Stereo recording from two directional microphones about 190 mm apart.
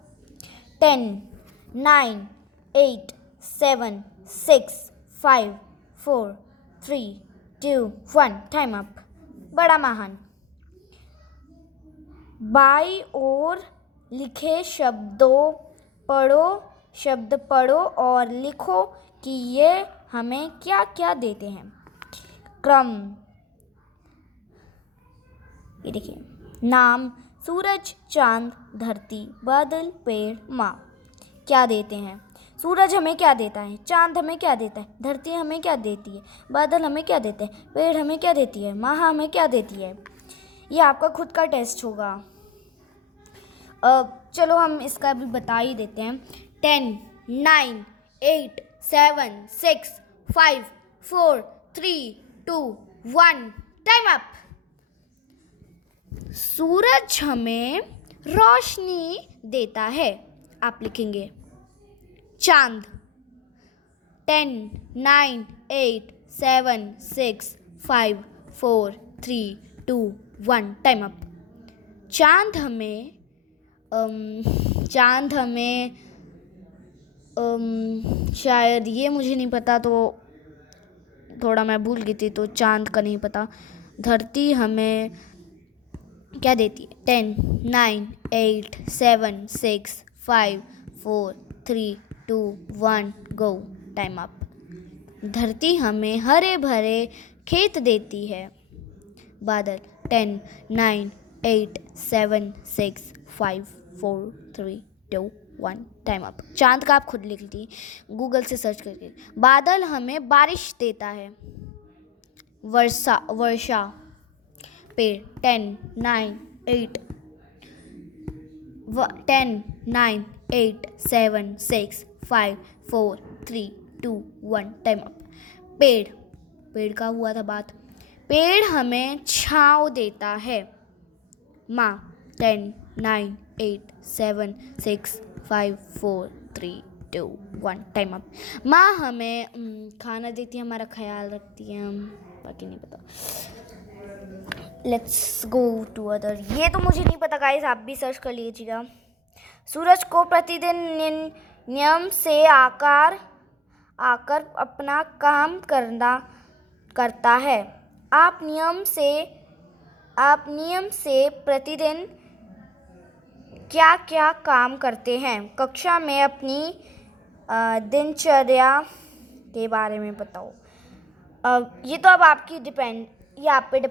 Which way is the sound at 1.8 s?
30° left (ahead or behind).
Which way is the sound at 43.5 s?
30° left (ahead or behind).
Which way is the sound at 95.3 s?
40° left (ahead or behind).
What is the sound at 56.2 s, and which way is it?
A woman's voice, 35° left (ahead or behind).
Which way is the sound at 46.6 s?
40° left (ahead or behind).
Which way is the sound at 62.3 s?
40° left (ahead or behind).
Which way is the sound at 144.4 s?
Centre (ahead or behind).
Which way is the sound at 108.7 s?
40° left (ahead or behind).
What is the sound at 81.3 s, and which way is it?
A woman's voice, 40° left (ahead or behind).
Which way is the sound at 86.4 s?
40° left (ahead or behind).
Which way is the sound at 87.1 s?
45° left (ahead or behind).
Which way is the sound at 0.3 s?
25° left (ahead or behind).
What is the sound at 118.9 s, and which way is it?
A woman's voice, 40° left (ahead or behind).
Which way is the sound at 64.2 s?
40° left (ahead or behind).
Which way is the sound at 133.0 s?
45° left (ahead or behind).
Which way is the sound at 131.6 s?
45° left (ahead or behind).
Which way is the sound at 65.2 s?
40° left (ahead or behind).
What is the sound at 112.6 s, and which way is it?
A woman's voice, 40° left (ahead or behind).